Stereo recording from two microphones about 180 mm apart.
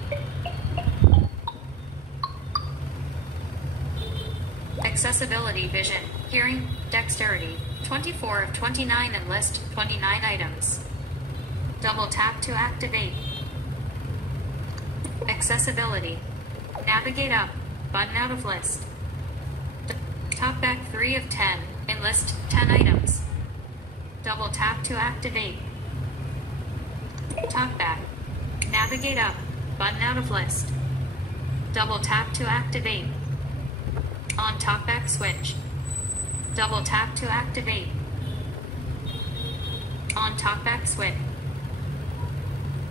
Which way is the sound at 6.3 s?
15° right (ahead or behind).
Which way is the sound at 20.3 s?
20° right (ahead or behind).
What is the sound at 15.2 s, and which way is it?
A woman's voice, 15° right (ahead or behind).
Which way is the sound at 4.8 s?
15° right (ahead or behind).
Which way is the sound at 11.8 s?
20° right (ahead or behind).